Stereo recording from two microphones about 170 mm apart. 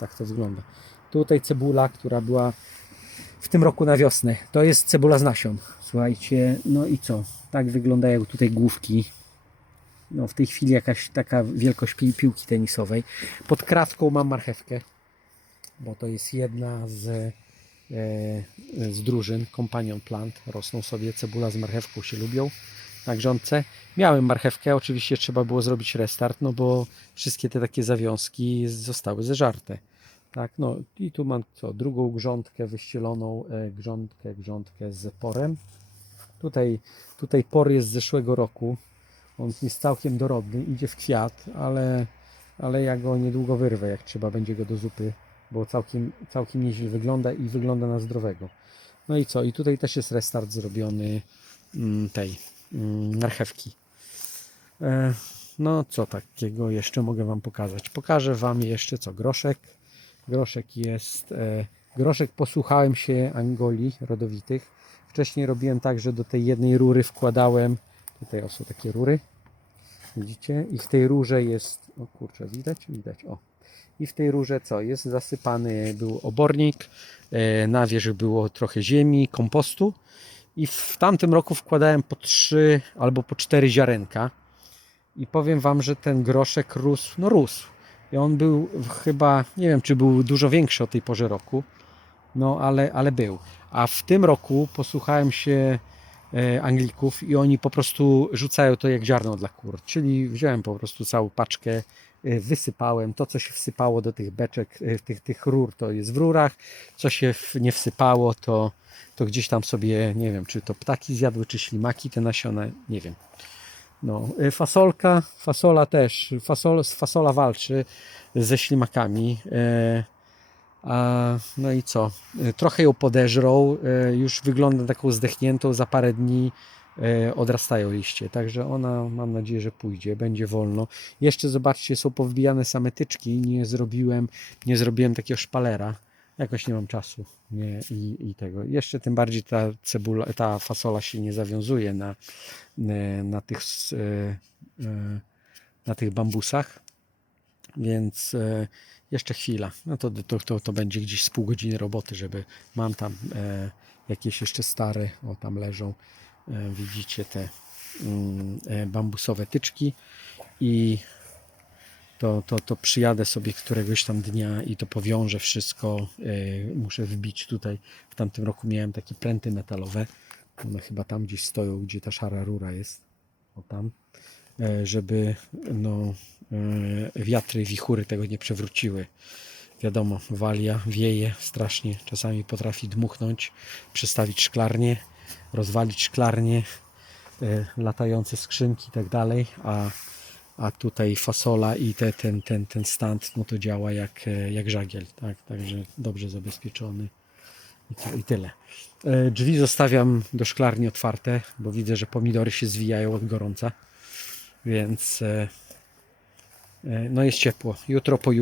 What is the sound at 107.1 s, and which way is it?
Speech, 5° right (ahead or behind).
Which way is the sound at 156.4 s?
10° left (ahead or behind).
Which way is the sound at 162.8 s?
5° left (ahead or behind).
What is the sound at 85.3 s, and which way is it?
Speech, centre (ahead or behind).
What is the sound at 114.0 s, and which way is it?
Speech, 25° left (ahead or behind).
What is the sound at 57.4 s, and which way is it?
Speech, 10° left (ahead or behind).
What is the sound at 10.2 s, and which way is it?
Speech, 20° left (ahead or behind).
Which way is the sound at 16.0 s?
25° left (ahead or behind).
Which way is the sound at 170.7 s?
25° left (ahead or behind).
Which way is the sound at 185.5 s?
Centre (ahead or behind).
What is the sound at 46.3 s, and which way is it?
Speech, 30° left (ahead or behind).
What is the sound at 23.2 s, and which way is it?
Speech, 5° left (ahead or behind).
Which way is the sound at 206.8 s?
5° left (ahead or behind).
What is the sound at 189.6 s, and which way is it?
Speech, 15° left (ahead or behind).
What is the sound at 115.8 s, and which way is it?
Speech, 30° left (ahead or behind).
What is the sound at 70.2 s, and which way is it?
Speech, 25° left (ahead or behind).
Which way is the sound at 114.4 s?
15° left (ahead or behind).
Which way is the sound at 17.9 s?
15° left (ahead or behind).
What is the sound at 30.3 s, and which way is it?
Speech, 25° left (ahead or behind).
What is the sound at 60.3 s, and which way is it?
Speech, 30° left (ahead or behind).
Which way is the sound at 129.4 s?
5° left (ahead or behind).